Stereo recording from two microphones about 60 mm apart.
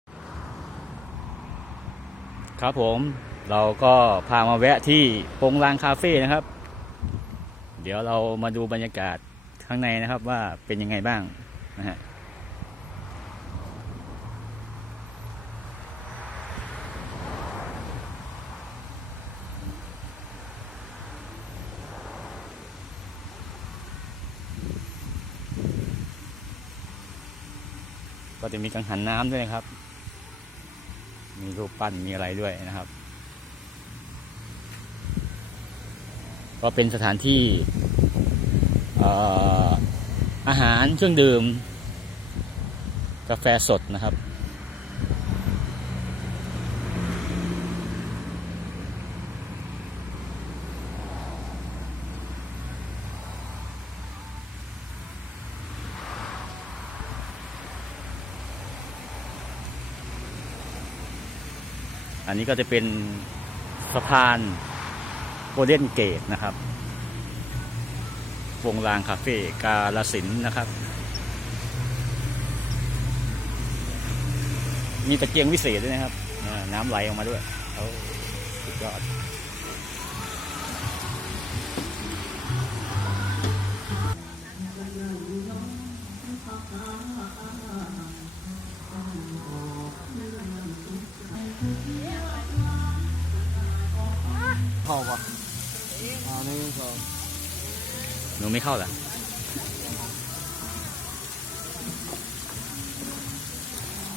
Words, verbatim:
ครับผมเราก็พามาแวะที่โปงลางคาเฟ่นะครับเดี๋ยวเรามาดูบรรยากาศข้างในนะครับว่าเป็นยังไงบ้างนะฮะก็จะมีกังหันน้ำด้วยครับมีรูปปั้นมีอะไรด้วยนะครับก็เป็นสถานที่อาหารเครื่องดื่มกาแฟสดนะครับอันนี้ก็จะเป็นสะพานโกลเด้นเกตนะครับวงลางคาเฟ่กาฬสินธุ์นะครับมีตะเกียงวิเศษด้วยนะครับน้ำไหลออกมาด้วยเขาสุดยอดเข้าปะอ่านี่ก็หนูไม่เข้าเหรอ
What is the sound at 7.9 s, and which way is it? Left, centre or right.
Speech, right.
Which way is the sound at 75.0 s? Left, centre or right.
Right.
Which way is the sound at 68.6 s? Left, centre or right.
Centre.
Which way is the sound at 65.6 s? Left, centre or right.
Right.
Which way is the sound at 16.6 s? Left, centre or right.
Centre.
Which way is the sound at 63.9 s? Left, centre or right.
Right.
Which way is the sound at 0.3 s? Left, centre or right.
Centre.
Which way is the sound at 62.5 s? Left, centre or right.
Centre.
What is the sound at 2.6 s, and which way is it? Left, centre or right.
Speech, right.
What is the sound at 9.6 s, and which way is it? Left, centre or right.
Speech, right.